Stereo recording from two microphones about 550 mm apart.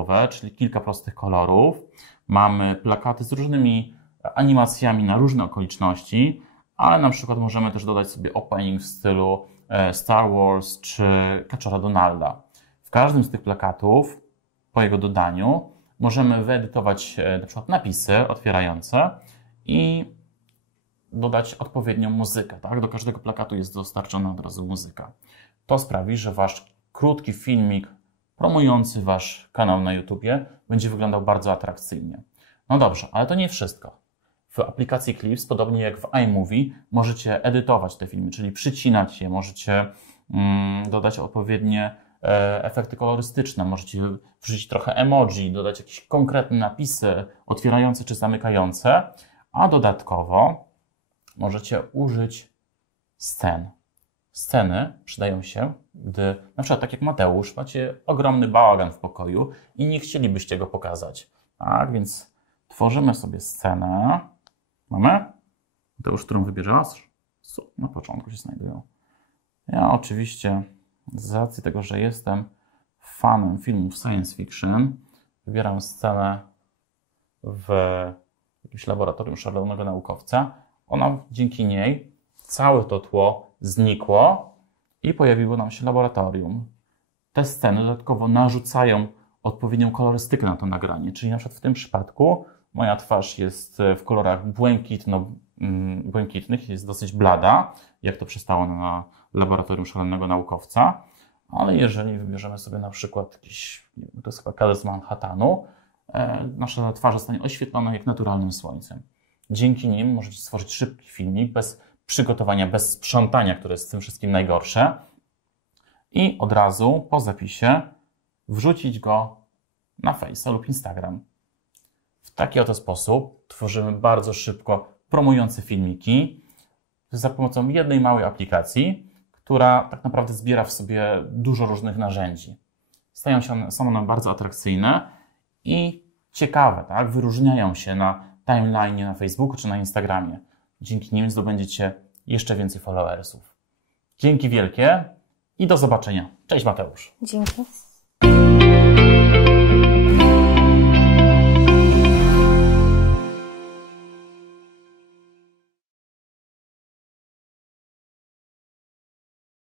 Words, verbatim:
czyli kilka prostych kolorów. Mamy plakaty z różnymi animacjami na różne okoliczności, ale na przykład możemy też dodać sobie opening w stylu Star Wars czy Kaczora Donalda. W każdym z tych plakatów, po jego dodaniu, możemy wyedytować na przykład napisy otwierające i dodać odpowiednią muzykę. Tak? Do każdego plakatu jest dostarczona od razu muzyka. To sprawi, że Wasz krótki filmik promujący Wasz kanał na YouTubie będzie wyglądał bardzo atrakcyjnie. No dobrze, ale to nie wszystko. W aplikacji Clips, podobnie jak w iMovie, możecie edytować te filmy, czyli przycinać je, możecie mm, dodać odpowiednie e, efekty kolorystyczne, możecie wrzucić trochę emoji, dodać jakieś konkretne napisy otwierające czy zamykające, a dodatkowo możecie użyć scen. Sceny przydają się, gdy na przykład tak jak Mateusz, macie ogromny bałagan w pokoju i nie chcielibyście go pokazać. Tak, więc tworzymy sobie scenę. Mamy? Mateusz, którą wybierzesz? Na początku się znajdują. Ja oczywiście z racji tego, że jestem fanem filmów science fiction, wybieram scenę w jakimś laboratorium szalonego naukowca. Ona dzięki niej całe to tło znikło i pojawiło nam się laboratorium. Te sceny dodatkowo narzucają odpowiednią kolorystykę na to nagranie, czyli na przykład w tym przypadku moja twarz jest w kolorach błękitno, błękitnych, jest dosyć blada, jak to przystało na laboratorium szalonego naukowca, ale jeżeli wybierzemy sobie na przykład jakiś, to jest chyba kadr z Manhattanu, nasza twarz zostanie oświetlona jak naturalnym słońcem. Dzięki nim możecie stworzyć szybki filmik, bez przygotowania, bez sprzątania, które jest z tym wszystkim najgorsze i od razu po zapisie wrzucić go na Face'a lub Instagram. W taki oto sposób tworzymy bardzo szybko promujące filmiki za pomocą jednej małej aplikacji, która tak naprawdę zbiera w sobie dużo różnych narzędzi. Stają się one, są one bardzo atrakcyjne i ciekawe, tak? Wyróżniają się na timeline na Facebooku czy na Instagramie. Dzięki nim zdobędziecie jeszcze więcej followersów. Dzięki wielkie i do zobaczenia. Cześć Mateusz. Dzięki.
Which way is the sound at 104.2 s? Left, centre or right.
Right.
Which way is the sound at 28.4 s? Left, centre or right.
Right.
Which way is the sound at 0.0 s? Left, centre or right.
Right.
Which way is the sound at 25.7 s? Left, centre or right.
Right.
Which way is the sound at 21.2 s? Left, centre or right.
Right.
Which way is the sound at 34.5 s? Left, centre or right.
Right.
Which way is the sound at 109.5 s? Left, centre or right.
Right.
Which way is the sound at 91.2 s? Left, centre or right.
Right.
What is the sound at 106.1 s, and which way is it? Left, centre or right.
Speech, right.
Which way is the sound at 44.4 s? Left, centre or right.
Right.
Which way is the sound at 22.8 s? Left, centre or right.
Right.